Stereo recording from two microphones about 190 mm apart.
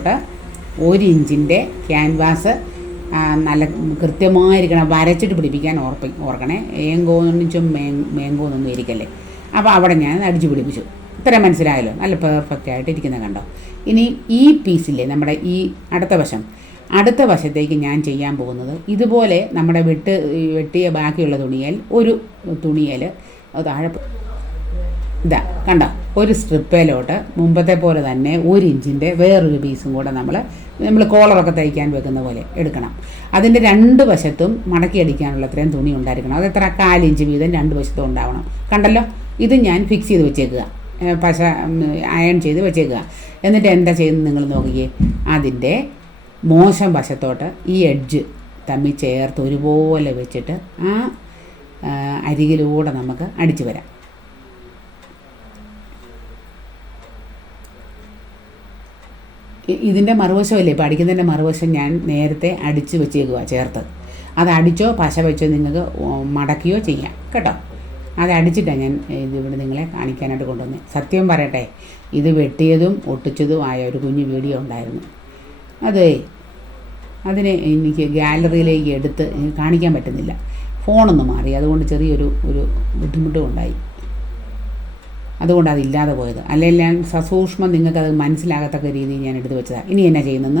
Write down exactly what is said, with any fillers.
ഒരു ഇഞ്ചിൻ്റെ ക്യാൻവാസ് നല്ല കൃത്യമായിരിക്കണം, വരച്ചിട്ട് പിടിപ്പിക്കാൻ ഓർപ്പ ഓർക്കണേ ഏങ്കോന്നിച്ചും മേ മേങ്കോന്നൊന്നും ഇരിക്കല്ലേ. അപ്പോൾ അവിടെ ഞാൻ അടിച്ചു പിടിപ്പിച്ചു. ഇത്രയും മനസ്സിലായല്ലോ, നല്ല പെർഫെക്റ്റ് ആയിട്ട് ഇരിക്കുന്നത് കണ്ടോ. ഇനി ഈ പീസില്ലേ നമ്മുടെ ഈ അടുത്ത വശം, അടുത്ത വശത്തേക്ക് ഞാൻ ചെയ്യാൻ പോകുന്നത് ഇതുപോലെ നമ്മുടെ വെട്ട് വെട്ടിയ ബാക്കിയുള്ള തുണിയിൽ ഒരു തുണിയിൽ താഴെ ഇതാ കണ്ടോ ഒരു സ്ട്രിപ്പിലോട്ട് മുമ്പത്തെ പോലെ തന്നെ ഒരു ഇഞ്ചിൻ്റെ വേറൊരു പീസും കൂടെ നമ്മൾ നമ്മൾ കോളറൊക്കെ തയ്ക്കാൻ വെക്കുന്ന പോലെ എടുക്കണം. അതിൻ്റെ രണ്ട് വശത്തും മടക്കി അടിക്കാനുള്ള അത്രയും തുണി ഉണ്ടായിരിക്കണം. അത് എത്ര കാലിഞ്ച് വീതം രണ്ട് വശത്തും ഉണ്ടാവണം. കണ്ടല്ലോ, ഇത് ഞാൻ ഫിക്സ് ചെയ്ത് വെച്ചേക്കുക, പശ അയൺ ചെയ്ത് വെച്ചേക്കുക. എന്നിട്ട് എന്താ ചെയ്യുന്നത് നിങ്ങൾ നോക്കിയേ, അതിൻ്റെ മോശം വശത്തോട്ട് ഈ എഡ്ജ് തമ്മിൽ ചേർത്ത് ഒരുപോലെ വെച്ചിട്ട് ആ അരികിലൂടെ നമുക്ക് അടിച്ചു വരാം. ഇതിൻ്റെ മറുവശമല്ലേ, ഇപ്പോൾ അടിക്കുന്നതിൻ്റെ മറുവശം ഞാൻ നേരത്തെ അടിച്ച് വെച്ചേക്കുക ചേർത്ത്. അത് അടിച്ചോ പശ വെച്ചോ നിങ്ങൾക്ക് മടക്കിയോ ചെയ്യാം കേട്ടോ. അത് അടിച്ചിട്ടാണ് ഞാൻ ഇതിവിടെ നിങ്ങളെ കാണിക്കാനായിട്ട് കൊണ്ടുവന്നത്. സത്യം പറയട്ടെ, ഇത് വെട്ടിയതും ഒട്ടിച്ചതും ആയ ഒരു കുഞ്ഞു വീഡിയോ ഉണ്ടായിരുന്നു. അതെ, അതിനെ എനിക്ക് ഗാലറിയിലേക്ക് എടുത്ത് കാണിക്കാൻ പറ്റുന്നില്ല, ഫോണൊന്ന് മാറി, അതുകൊണ്ട് ചെറിയൊരു ഒരു ബുദ്ധിമുട്ടും ഉണ്ടായി. അതുകൊണ്ട് അതില്ലാതെ പോയത്. അല്ലെങ്കിൽ ഞാൻ സസൂക്ഷ്മം നിങ്ങൾക്കത് മനസ്സിലാകത്തക്ക രീതിയിൽ ഞാൻ എടുത്ത് വെച്ചതാണ്. ഇനി എന്നാ ചെയ്യുന്നത്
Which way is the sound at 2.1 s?
35° right (ahead or behind).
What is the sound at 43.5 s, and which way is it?
A woman's voice, 60° right (ahead or behind).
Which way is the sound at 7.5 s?
60° right (ahead or behind).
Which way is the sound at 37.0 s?
65° right (ahead or behind).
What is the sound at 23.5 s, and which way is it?
Speech, 35° right (ahead or behind).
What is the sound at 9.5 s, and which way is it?
Speech, 40° right (ahead or behind).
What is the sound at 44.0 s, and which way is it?
A woman's voice, 45° right (ahead or behind).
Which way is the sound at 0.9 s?
60° right (ahead or behind).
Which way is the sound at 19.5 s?
45° right (ahead or behind).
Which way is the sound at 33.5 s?
40° right (ahead or behind).